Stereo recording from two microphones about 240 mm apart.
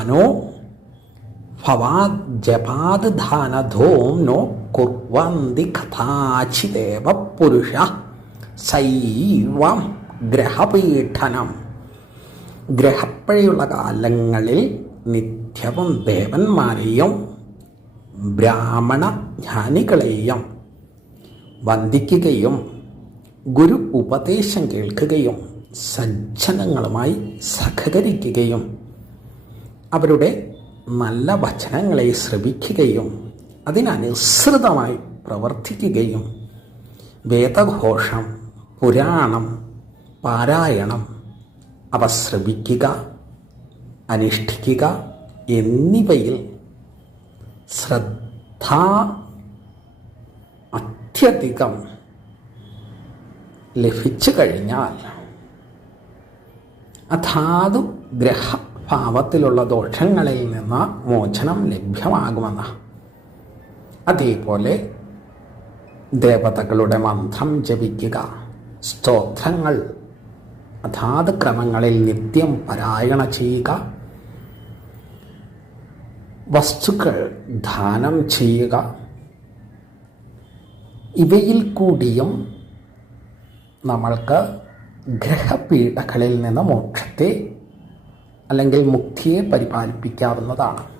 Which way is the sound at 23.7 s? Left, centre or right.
Centre.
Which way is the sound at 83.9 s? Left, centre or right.
Centre.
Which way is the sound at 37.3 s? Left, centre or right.
Centre.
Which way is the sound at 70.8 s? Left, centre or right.
Centre.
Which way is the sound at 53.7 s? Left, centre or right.
Centre.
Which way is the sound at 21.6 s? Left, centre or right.
Centre.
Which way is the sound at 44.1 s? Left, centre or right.
Centre.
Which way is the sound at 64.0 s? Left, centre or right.
Centre.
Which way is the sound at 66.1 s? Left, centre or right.
Centre.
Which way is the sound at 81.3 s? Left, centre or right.
Centre.